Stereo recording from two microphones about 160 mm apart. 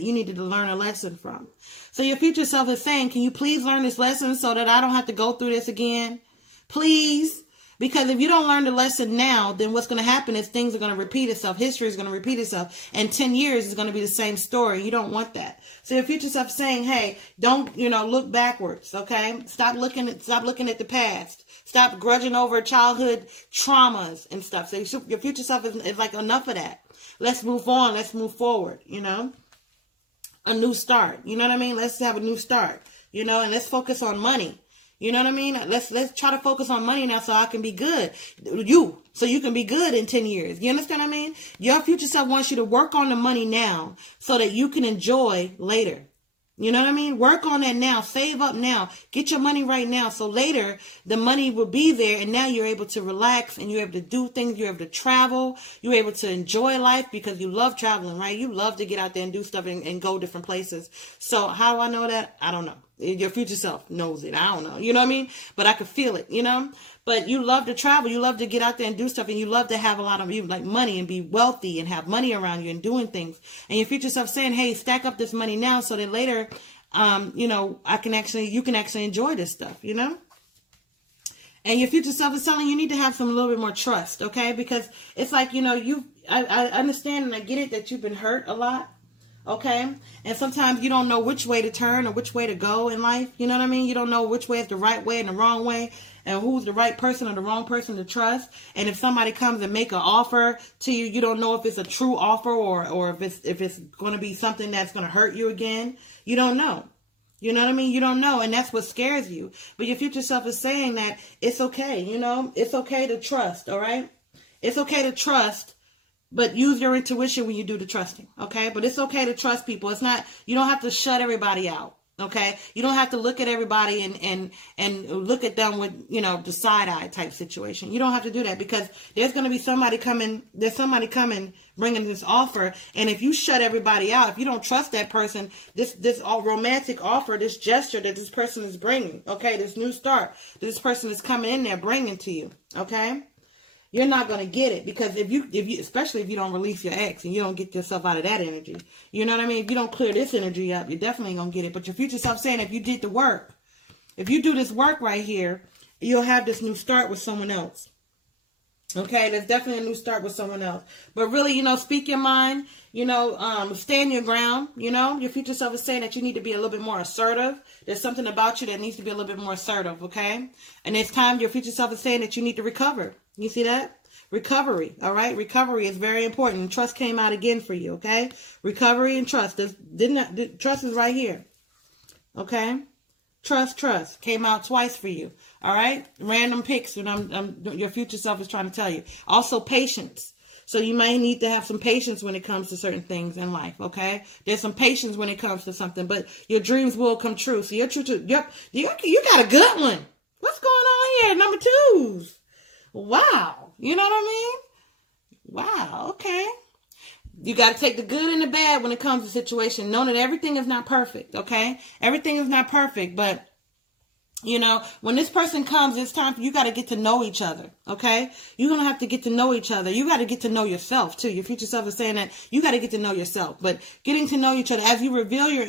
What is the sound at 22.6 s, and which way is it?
Speech, 40° left (ahead or behind).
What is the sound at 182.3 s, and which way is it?
A woman's voice, 40° left (ahead or behind).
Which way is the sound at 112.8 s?
40° left (ahead or behind).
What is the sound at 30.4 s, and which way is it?
Speech, 45° left (ahead or behind).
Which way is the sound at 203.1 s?
40° left (ahead or behind).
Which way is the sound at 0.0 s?
40° left (ahead or behind).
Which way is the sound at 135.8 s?
45° left (ahead or behind).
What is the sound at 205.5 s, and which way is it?
Speech, 45° left (ahead or behind).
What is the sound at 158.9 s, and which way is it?
Speech, 40° left (ahead or behind).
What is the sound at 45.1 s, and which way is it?
Speech, 45° left (ahead or behind).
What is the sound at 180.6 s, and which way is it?
Speech, 40° left (ahead or behind).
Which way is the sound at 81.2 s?
50° left (ahead or behind).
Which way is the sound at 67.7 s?
45° left (ahead or behind).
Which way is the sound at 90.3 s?
45° left (ahead or behind).